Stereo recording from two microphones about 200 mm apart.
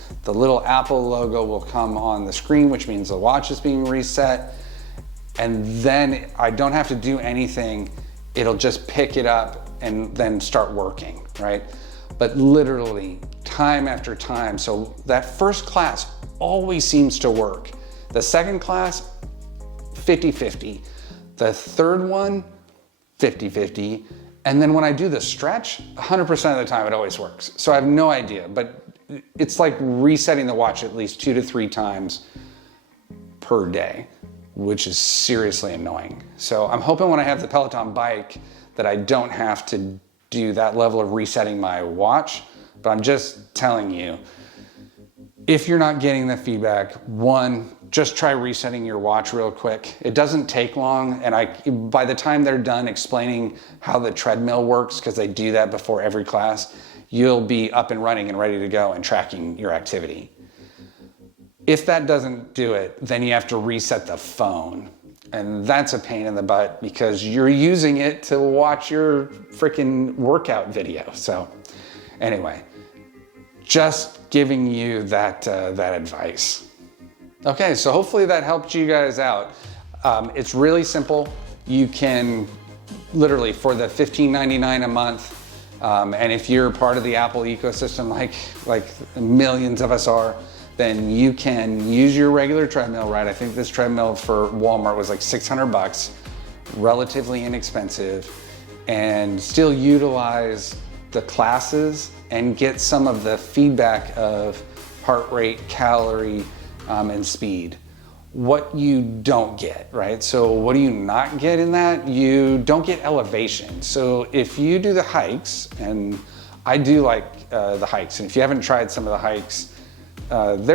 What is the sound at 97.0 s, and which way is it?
Speech, 10° right (ahead or behind).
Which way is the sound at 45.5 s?
10° right (ahead or behind).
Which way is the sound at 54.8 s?
5° right (ahead or behind).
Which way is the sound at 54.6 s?
25° right (ahead or behind).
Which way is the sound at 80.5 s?
15° right (ahead or behind).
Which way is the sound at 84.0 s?
10° right (ahead or behind).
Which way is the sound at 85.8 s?
25° right (ahead or behind).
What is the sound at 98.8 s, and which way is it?
Speech, 15° right (ahead or behind).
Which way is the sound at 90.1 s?
30° right (ahead or behind).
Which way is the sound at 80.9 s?
35° right (ahead or behind).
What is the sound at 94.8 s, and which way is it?
Speech, 25° right (ahead or behind).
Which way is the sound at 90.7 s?
15° right (ahead or behind).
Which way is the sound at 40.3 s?
10° right (ahead or behind).